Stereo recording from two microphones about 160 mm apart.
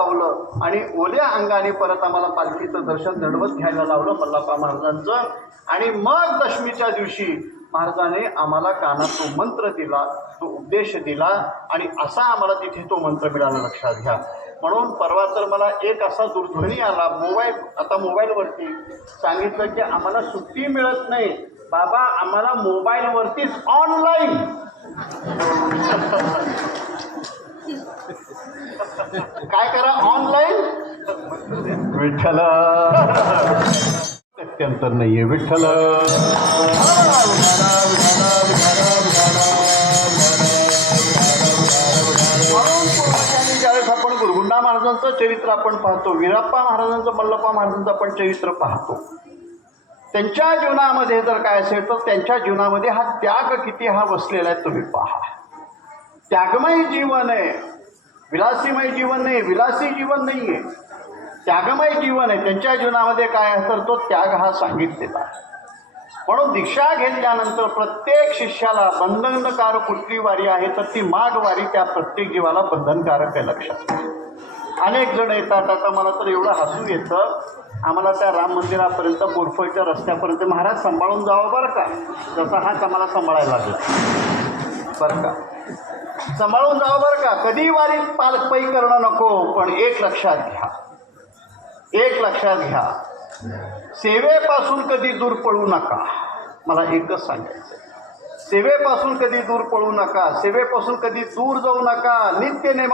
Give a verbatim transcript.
लावलं आणि ओल्या अंगाने परत आम्हाला पालखीचं दर्शन दंडवत घ्यायला लावलं मल्हारराव महाराजांचं. आणि मग दशमीच्या दिवशी महाराजांनी आम्हाला कानात तो मंत्र दिला, तो उपदेश दिला आणि असा आम्हाला तिथे तो मंत्र मिळाला, लक्षात घ्या. म्हणून परवा तर मला एक असा दूरध्वनी आला मोबाईल, आता मोबाईलवरती सांगितलं की आम्हाला सुट्टी मिळत नाही बाबा, आम्हाला मोबाईलवरतीच ऑनलाईन. काय करा ऑनलाईन? विठ्ठल सत्यंतर नाहीये, विठ्ठल ज्यावेळेस आपण गुरुगुंडा महाराजांचं चरित्र आपण पाहतो, वीरप्पा महाराजांचं, मल्लप्पा महाराजांचं आपण चरित्र पाहतो, त्यांच्या जीवनामध्ये जर काय असेल तर त्यांच्या जीवनामध्ये हा त्याग किती हा बसलेला आहे तुम्ही पहा. त्यागमय जीवन आहे, विलासीमय जीवन नाही, विलासी जीवन नाही आहे, त्यागमय जीवन आहे. त्यांच्या जीवनामध्ये काय आहे तर तो त्याग हा सांगितलेला आहे. म्हणून दीक्षा घेतल्यानंतर प्रत्येक शिष्याला बंधनकारक कुठली वारी आहे तर ती माघ वारी त्या प्रत्येक जीवाला बंधनकारक आहे, लक्षात. अनेक जण येतात, आता मला तर एवढं हसू येतं, आम्हाला त्या राम मंदिरापर्यंत बोरफळच्या रस्त्यापर्यंत महाराज सांभाळून जावं बरं का, जसा हाच आम्हाला सांभाळायला लागला बरं का, सांभाळून जावं बरं का, कधी वारीत पालकपै करणं नको. पण एक लक्षात घ्या, एक लक्षात घ्या, सेवेपासून कधी दूर पळू नका. मला एकच सांगायचं, सेवेपासून कधी दूर पळू नका, सेवेपासून कधी दूर जाऊ नका. नित्य नेम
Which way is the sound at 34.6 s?
65° right (ahead or behind).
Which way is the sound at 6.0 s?
55° right (ahead or behind).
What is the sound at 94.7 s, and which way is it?
A man's voice, 60° right (ahead or behind).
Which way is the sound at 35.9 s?
40° right (ahead or behind).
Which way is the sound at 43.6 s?
55° right (ahead or behind).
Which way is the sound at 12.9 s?
60° right (ahead or behind).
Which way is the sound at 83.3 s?
50° right (ahead or behind).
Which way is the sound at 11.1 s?
55° right (ahead or behind).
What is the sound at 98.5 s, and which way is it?
A man's voice, 55° right (ahead or behind).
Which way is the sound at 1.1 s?
55° right (ahead or behind).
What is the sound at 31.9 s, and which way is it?
A man's voice, 60° right (ahead or behind).